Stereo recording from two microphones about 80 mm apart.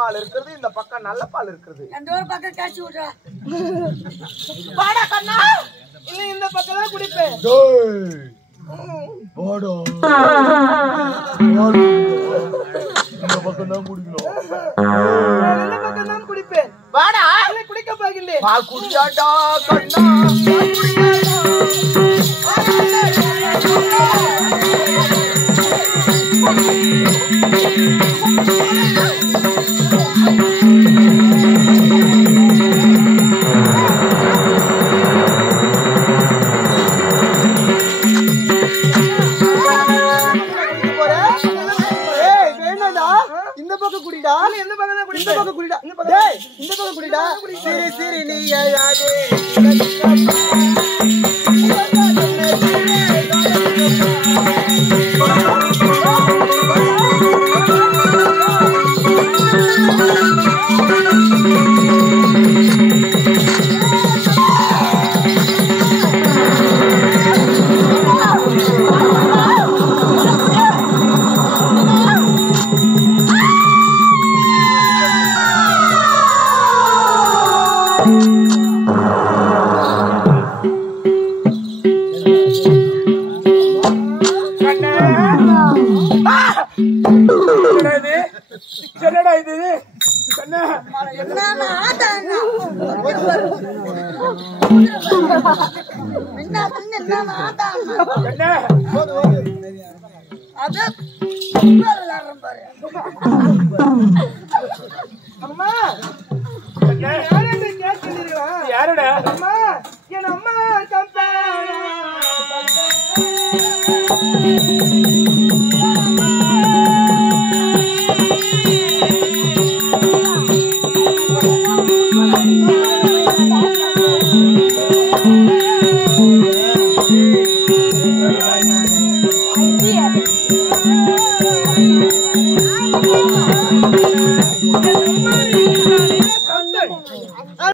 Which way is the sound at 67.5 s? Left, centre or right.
Right.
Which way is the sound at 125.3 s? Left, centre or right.
Centre.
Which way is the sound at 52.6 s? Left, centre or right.
Right.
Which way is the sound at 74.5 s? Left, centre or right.
Centre.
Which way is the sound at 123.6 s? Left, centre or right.
Centre.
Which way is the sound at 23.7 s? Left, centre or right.
Right.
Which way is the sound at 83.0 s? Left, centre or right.
Centre.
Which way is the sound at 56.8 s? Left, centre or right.
Centre.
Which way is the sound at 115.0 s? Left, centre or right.
Centre.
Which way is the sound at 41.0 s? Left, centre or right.
Right.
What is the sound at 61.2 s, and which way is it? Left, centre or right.
Music, right.